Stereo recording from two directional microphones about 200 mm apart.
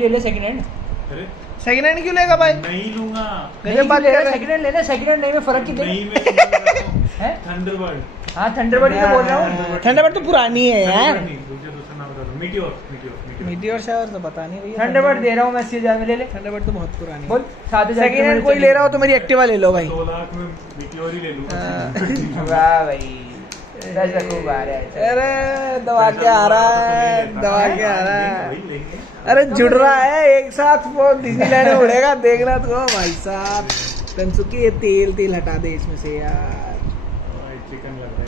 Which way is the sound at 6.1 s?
Centre (ahead or behind).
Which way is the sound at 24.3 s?
Centre (ahead or behind).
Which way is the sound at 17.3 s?
10° right (ahead or behind).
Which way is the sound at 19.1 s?
20° right (ahead or behind).